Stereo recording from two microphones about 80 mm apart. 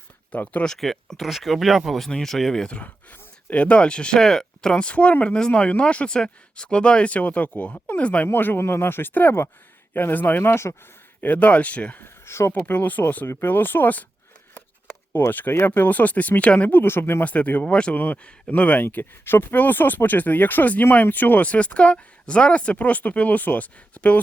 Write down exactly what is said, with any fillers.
Так, трошки, трошки обляпалось, але нічого, я витру. Далі, ще трансформер, не знаю на що це, складається отако. Ну, не знаю, може воно на щось треба, я не знаю на що. Далі, що по пилососові? Пилосос, очка, я пилососити сміття не буду, щоб не мастити його, побачите, воно новеньке. Щоб пилосос почистити, якщо знімаємо цього свистка, зараз це просто пилосос.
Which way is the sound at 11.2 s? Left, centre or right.
Centre.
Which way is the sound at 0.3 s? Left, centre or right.
Centre.